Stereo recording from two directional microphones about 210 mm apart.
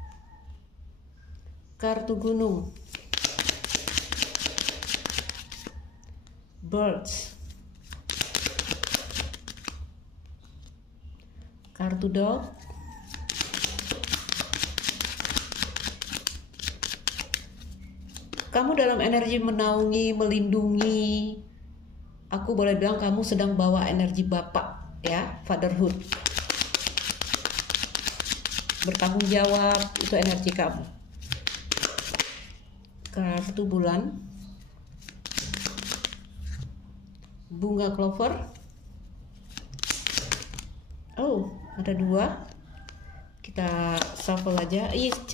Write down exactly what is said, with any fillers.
Kartu gunung. Birds. Kartu dog. Kamu dalam energi menaungi, melindungi. Aku boleh bilang kamu sedang bawa energi bapak, ya, fatherhood. Bertanggung jawab, itu energi kamu. Kartu bulan. Bunga clover. Oh, ada dua. Kita shuffle aja. Ih,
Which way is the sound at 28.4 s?
45° left (ahead or behind).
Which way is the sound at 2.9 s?
35° left (ahead or behind).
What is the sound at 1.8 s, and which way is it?
A woman's voice, 40° left (ahead or behind).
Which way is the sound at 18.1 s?
40° left (ahead or behind).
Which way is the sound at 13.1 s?
45° left (ahead or behind).